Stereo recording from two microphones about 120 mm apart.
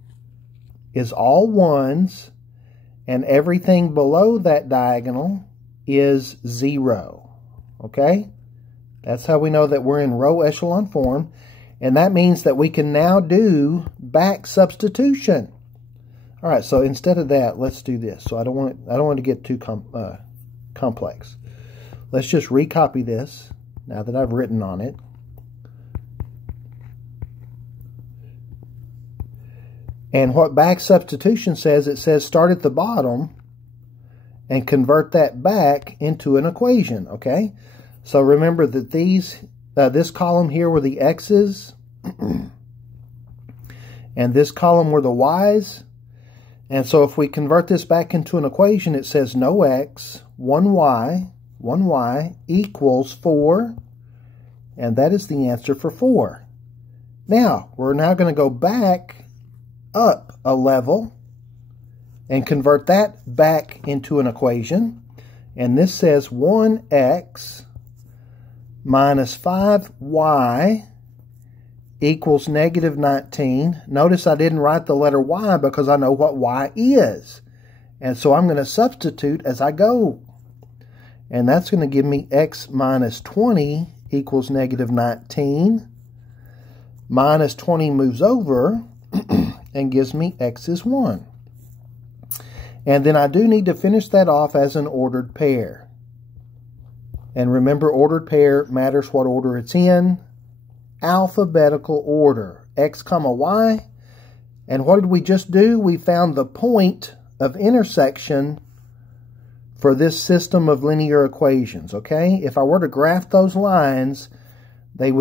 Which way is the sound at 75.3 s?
55° left (ahead or behind).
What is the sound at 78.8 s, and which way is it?
Speech, 20° left (ahead or behind).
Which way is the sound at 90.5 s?
5° left (ahead or behind).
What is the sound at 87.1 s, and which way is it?
Speech, 45° left (ahead or behind).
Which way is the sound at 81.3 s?
45° left (ahead or behind).